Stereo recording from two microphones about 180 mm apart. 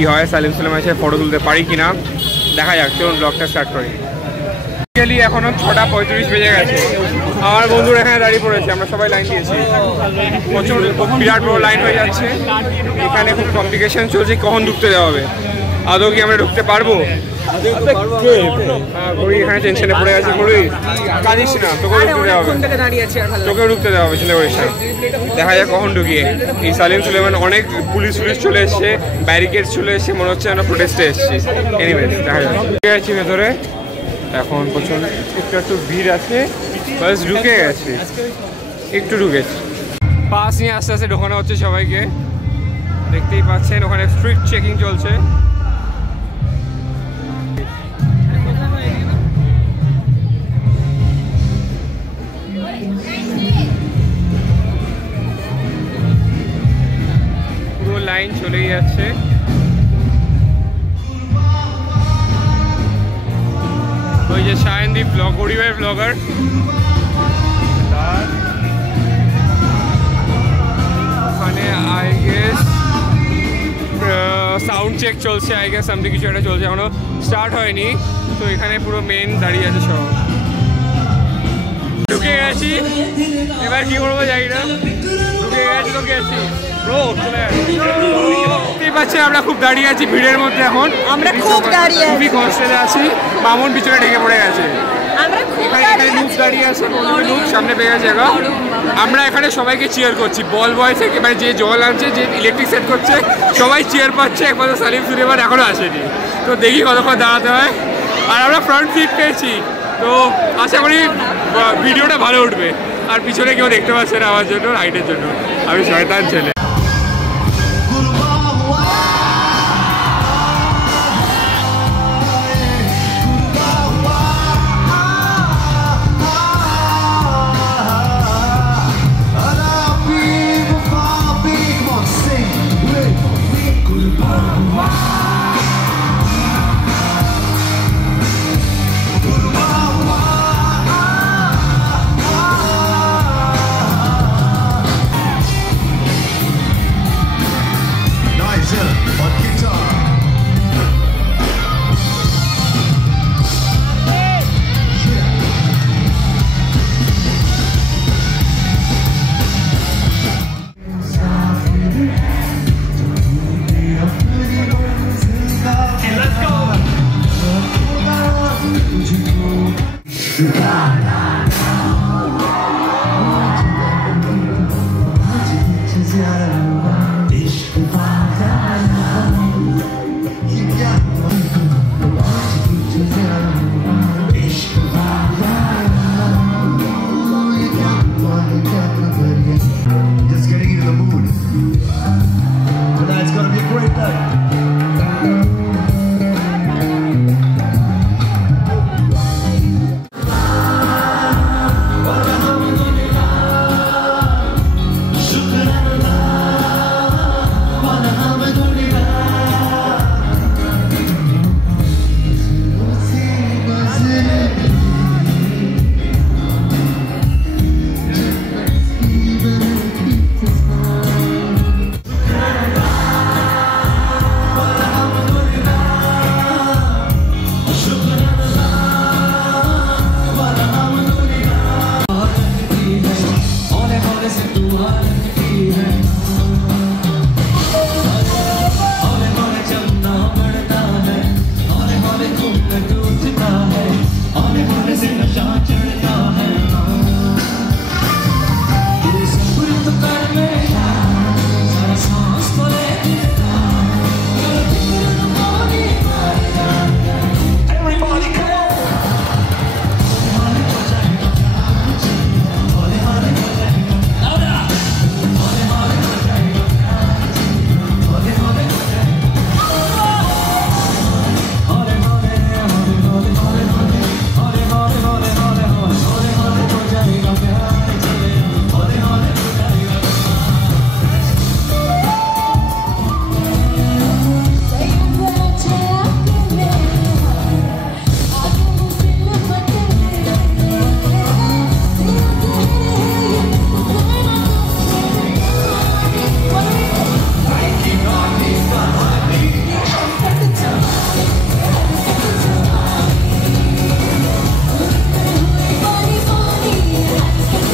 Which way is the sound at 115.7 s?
10° right (ahead or behind).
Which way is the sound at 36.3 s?
10° left (ahead or behind).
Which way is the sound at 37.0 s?
5° right (ahead or behind).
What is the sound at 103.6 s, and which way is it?
Speech, centre (ahead or behind).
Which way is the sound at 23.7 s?
5° left (ahead or behind).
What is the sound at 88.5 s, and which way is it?
Speech, centre (ahead or behind).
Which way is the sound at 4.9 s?
5° left (ahead or behind).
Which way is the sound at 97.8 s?
Centre (ahead or behind).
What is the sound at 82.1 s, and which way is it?
Speech, centre (ahead or behind).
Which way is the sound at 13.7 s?
5° right (ahead or behind).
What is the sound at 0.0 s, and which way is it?
Speech, centre (ahead or behind).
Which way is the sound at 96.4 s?
20° left (ahead or behind).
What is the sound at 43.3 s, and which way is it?
Speech, 10° left (ahead or behind).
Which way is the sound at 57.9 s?
5° right (ahead or behind).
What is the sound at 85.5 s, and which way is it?
Speech, 15° right (ahead or behind).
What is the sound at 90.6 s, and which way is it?
Speech, 20° right (ahead or behind).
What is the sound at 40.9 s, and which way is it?
Speech, 35° left (ahead or behind).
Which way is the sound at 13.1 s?
15° left (ahead or behind).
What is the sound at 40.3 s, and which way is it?
Speech, 15° left (ahead or behind).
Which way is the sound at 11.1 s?
Centre (ahead or behind).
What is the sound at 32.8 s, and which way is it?
Speech, 5° left (ahead or behind).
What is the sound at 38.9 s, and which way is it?
Speech, 5° right (ahead or behind).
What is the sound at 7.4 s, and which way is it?
Speech, 10° left (ahead or behind).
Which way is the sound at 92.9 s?
10° right (ahead or behind).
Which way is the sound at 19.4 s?
5° right (ahead or behind).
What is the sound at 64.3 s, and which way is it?
Speech, centre (ahead or behind).